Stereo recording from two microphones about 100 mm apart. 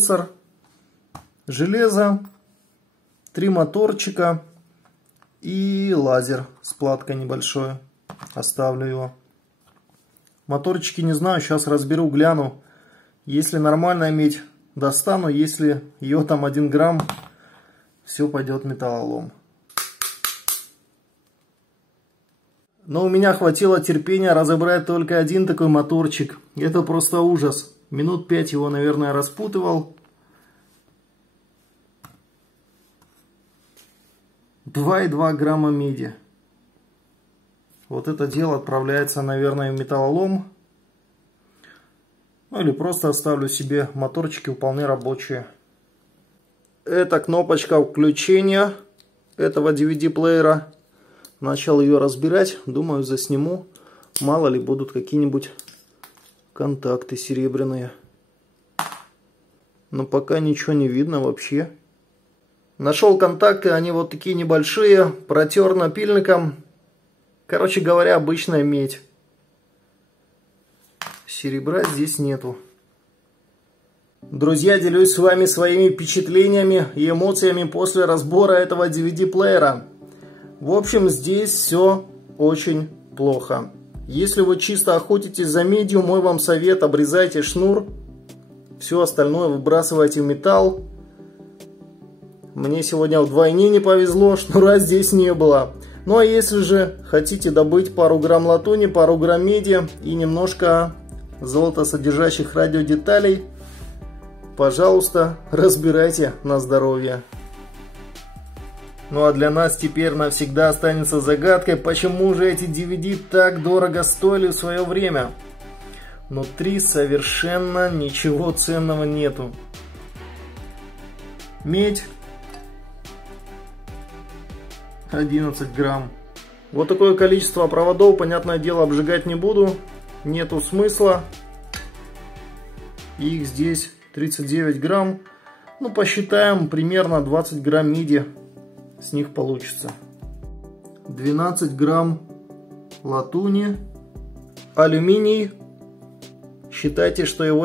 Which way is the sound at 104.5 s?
40° left (ahead or behind).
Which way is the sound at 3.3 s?
25° left (ahead or behind).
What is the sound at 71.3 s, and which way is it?
Speech, 15° left (ahead or behind).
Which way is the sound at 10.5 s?
20° left (ahead or behind).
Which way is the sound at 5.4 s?
25° left (ahead or behind).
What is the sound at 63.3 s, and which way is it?
Speech, 5° left (ahead or behind).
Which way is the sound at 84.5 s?
40° left (ahead or behind).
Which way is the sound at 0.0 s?
25° left (ahead or behind).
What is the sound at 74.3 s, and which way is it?
Speech, 30° left (ahead or behind).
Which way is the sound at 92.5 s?
35° left (ahead or behind).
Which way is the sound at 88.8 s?
35° left (ahead or behind).